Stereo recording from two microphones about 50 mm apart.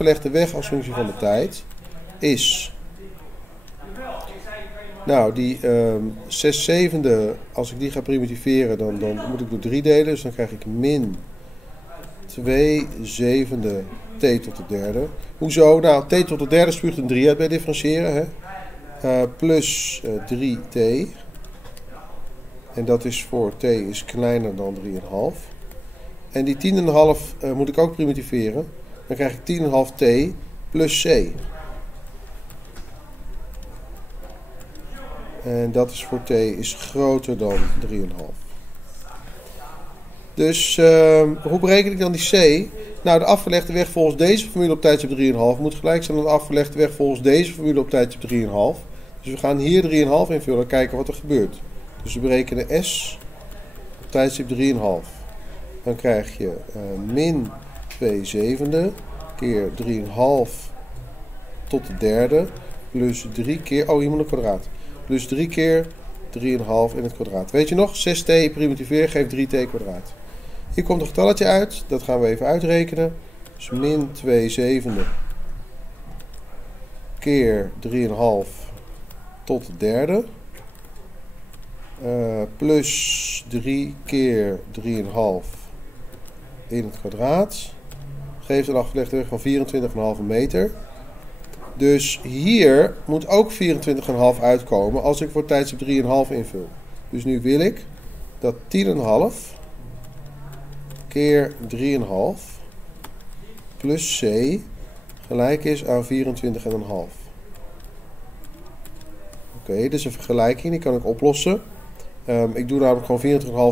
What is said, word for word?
gelegde weg als functie van de tijd is, nou die um, zes zevende, als ik die ga primitiveren, dan, dan moet ik door drie delen, dus dan krijg ik min twee zevende t tot de derde. Hoezo? Nou, t tot de derde spuugt een drie uit bij differentiëren, hè? Uh, plus uh, drie t. En dat is voor t is kleiner dan drie komma vijf. En die tien komma vijf uh, moet ik ook primitiveren. Dan krijg ik tien komma vijf t plus c. En dat is voor t is groter dan drie komma vijf. Dus uh, hoe bereken ik dan die c? Nou, de afgelegde weg volgens deze formule op tijdstip drie komma vijf moet gelijk zijn aan de afgelegde weg volgens deze formule op tijdstip drie komma vijf. Dus we gaan hier drie komma vijf invullen en kijken wat er gebeurt. Dus we berekenen s op tijdstip drie komma vijf. Dan krijg je uh, min twee zevende keer drie komma vijf tot de derde plus drie keer, oh hier moet een kwadraat, plus drie keer drie komma vijf in het kwadraat. Weet je nog, zes t primitiveer geeft drie t kwadraat. Hier komt een getalletje uit, dat gaan we even uitrekenen. Dus min twee zevende keer drie komma vijf tot de derde. Uh, plus drie keer drie komma vijf in het kwadraat. Geeft een afgelegde weg van vierentwintig komma vijf meter. Dus hier moet ook vierentwintig komma vijf uitkomen als ik voor tijdstip drie komma vijf invul. Dus nu wil ik dat tien komma vijf keer drie komma vijf plus c gelijk is aan vierentwintig komma vijf. Oké, okay, dit is een vergelijking, die kan ik oplossen. Um, ik doe namelijk gewoon vierentwintig komma vijf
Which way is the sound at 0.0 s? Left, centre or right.
Centre.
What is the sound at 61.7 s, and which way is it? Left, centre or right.
Speech, centre.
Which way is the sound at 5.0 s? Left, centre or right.
Centre.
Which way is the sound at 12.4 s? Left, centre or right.
Centre.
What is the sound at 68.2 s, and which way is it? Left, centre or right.
Speech, centre.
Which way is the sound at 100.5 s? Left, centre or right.
Left.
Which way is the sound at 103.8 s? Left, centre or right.
Centre.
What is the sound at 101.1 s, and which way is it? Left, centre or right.
Speech, centre.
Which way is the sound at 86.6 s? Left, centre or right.
Centre.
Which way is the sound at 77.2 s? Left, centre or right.
Centre.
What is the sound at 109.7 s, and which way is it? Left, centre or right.
Speech, centre.